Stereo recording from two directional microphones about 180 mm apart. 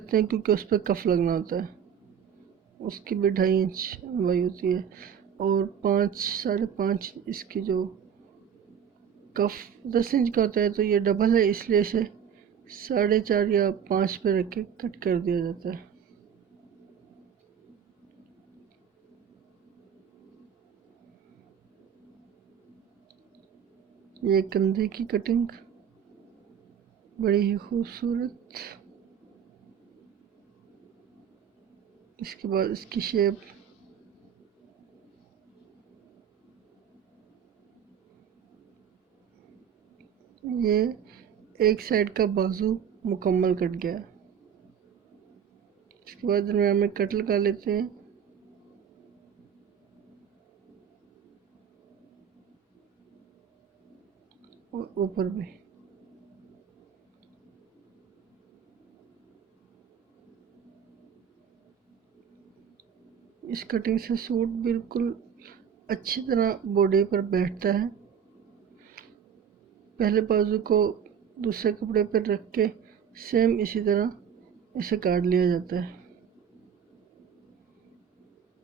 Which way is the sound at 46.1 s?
55° right (ahead or behind).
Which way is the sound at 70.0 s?
55° right (ahead or behind).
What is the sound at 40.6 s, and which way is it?
Speech, 55° right (ahead or behind).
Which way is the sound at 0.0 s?
55° right (ahead or behind).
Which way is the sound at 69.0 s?
55° right (ahead or behind).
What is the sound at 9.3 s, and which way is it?
Speech, 55° right (ahead or behind).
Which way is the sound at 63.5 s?
55° right (ahead or behind).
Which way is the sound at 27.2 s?
60° right (ahead or behind).